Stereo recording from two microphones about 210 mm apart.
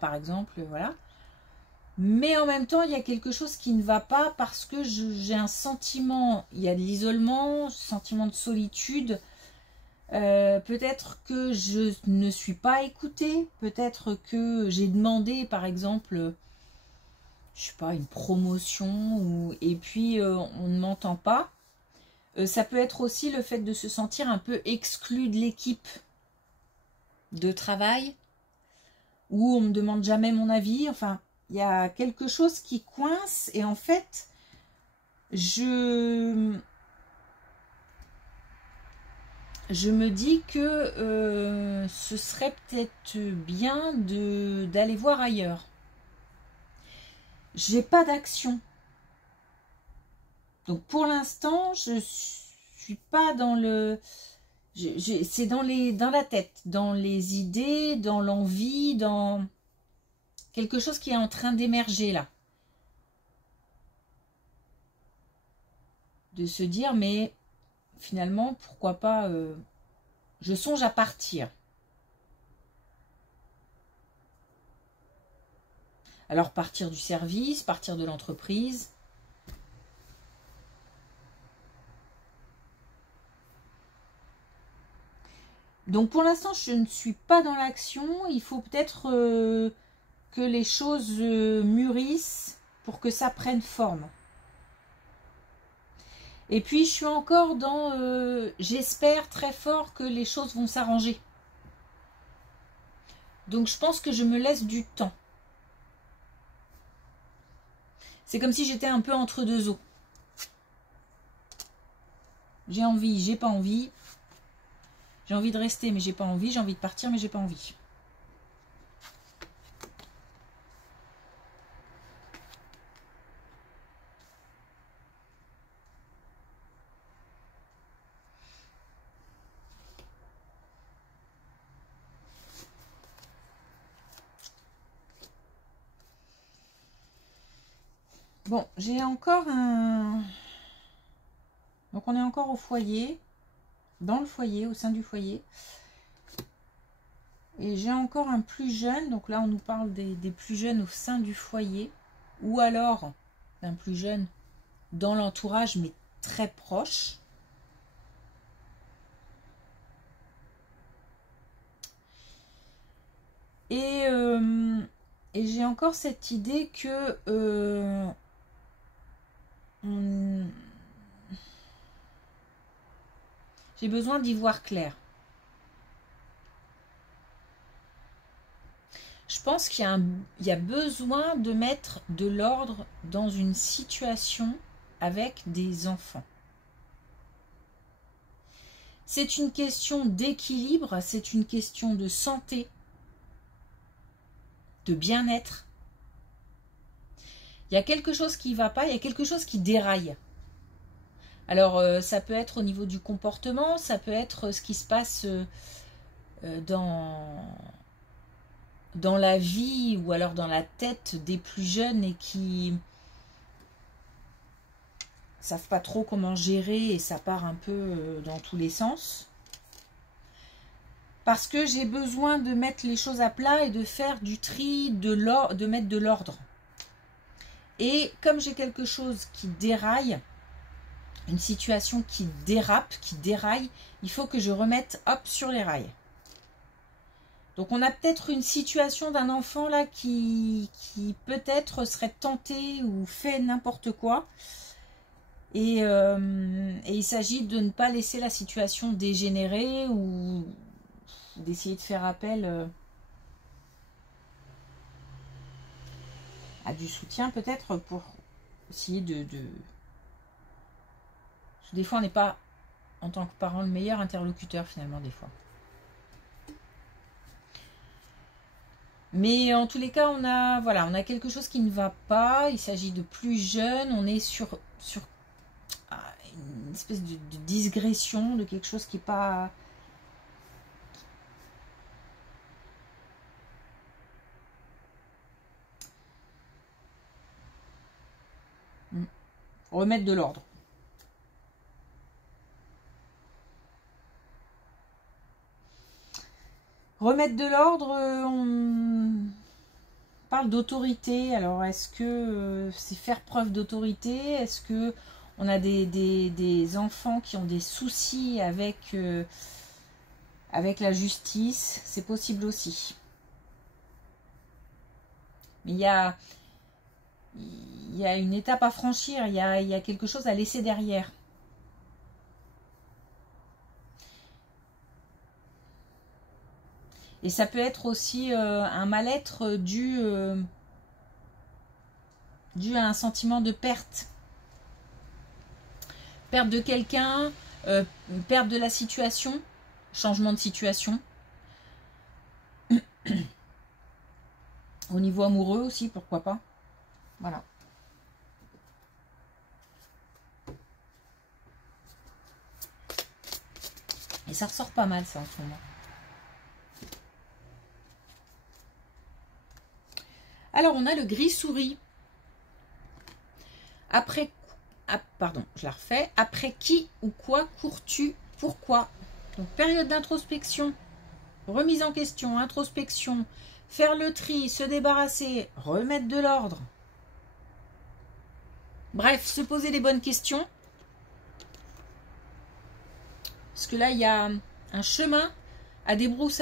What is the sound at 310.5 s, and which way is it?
Speech, 30° left (ahead or behind).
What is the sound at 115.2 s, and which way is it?
Speech, 30° left (ahead or behind).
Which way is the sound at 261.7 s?
30° left (ahead or behind).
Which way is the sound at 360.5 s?
35° left (ahead or behind).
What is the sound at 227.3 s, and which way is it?
Speech, 30° left (ahead or behind).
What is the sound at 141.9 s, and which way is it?
Speech, 30° left (ahead or behind).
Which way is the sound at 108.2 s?
30° left (ahead or behind).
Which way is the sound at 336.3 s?
30° left (ahead or behind).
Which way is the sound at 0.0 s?
30° left (ahead or behind).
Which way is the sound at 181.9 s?
30° left (ahead or behind).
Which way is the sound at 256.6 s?
30° left (ahead or behind).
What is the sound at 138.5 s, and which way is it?
Speech, 30° left (ahead or behind).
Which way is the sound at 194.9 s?
30° left (ahead or behind).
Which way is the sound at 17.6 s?
30° left (ahead or behind).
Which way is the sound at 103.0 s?
30° left (ahead or behind).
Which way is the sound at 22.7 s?
30° left (ahead or behind).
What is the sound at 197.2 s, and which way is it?
A woman's voice, 30° left (ahead or behind).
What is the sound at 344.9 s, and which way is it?
Speech, 30° left (ahead or behind).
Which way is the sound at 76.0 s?
30° left (ahead or behind).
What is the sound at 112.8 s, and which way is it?
Speech, 25° left (ahead or behind).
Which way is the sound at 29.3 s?
30° left (ahead or behind).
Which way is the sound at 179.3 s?
30° left (ahead or behind).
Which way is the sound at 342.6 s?
25° left (ahead or behind).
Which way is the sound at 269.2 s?
30° left (ahead or behind).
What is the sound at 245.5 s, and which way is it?
Speech, 30° left (ahead or behind).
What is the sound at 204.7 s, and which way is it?
Speech, 30° left (ahead or behind).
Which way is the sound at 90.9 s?
30° left (ahead or behind).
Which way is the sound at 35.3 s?
30° left (ahead or behind).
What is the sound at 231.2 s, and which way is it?
Speech, 30° left (ahead or behind).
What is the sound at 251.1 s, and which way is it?
Speech, 30° left (ahead or behind).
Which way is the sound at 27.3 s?
30° left (ahead or behind).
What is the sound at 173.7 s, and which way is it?
Speech, 30° left (ahead or behind).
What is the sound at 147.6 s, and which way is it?
Speech, 30° left (ahead or behind).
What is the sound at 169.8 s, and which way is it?
Speech, 30° left (ahead or behind).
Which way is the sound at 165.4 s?
30° left (ahead or behind).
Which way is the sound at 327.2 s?
30° left (ahead or behind).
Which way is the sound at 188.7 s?
30° left (ahead or behind).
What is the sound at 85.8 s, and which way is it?
A woman's voice, 25° left (ahead or behind).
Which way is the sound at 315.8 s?
30° left (ahead or behind).